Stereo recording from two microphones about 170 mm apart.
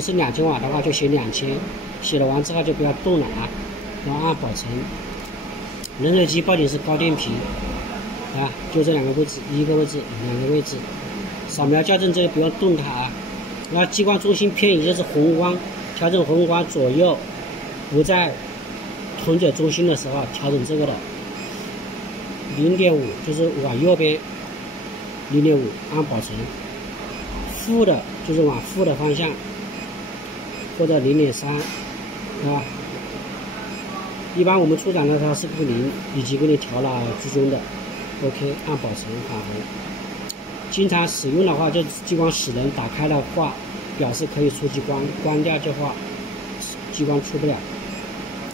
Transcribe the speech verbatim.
是两千瓦的话就写两千，写了完之后就不要动了啊，然后按保存。冷水机报警是高电瓶啊，就这两个位置，一个位置，两个位置。扫描校正这个不要动它啊。然后激光中心偏移就是红光，调整红光左右不在同者中心的时候调整这个的。零点五就是往右边，零点五按保存。负的就是往负的方向，或者零点三，啊。一般我们出厂的它是个零，已经给你调了居中的 ，OK， 按保存返回。经常使用的话，就激光使能打开的话，表示可以出激光，关掉就话激光出不了。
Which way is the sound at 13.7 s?
50° left (ahead or behind).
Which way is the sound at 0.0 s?
50° left (ahead or behind).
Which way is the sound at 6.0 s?
50° left (ahead or behind).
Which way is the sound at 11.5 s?
50° left (ahead or behind).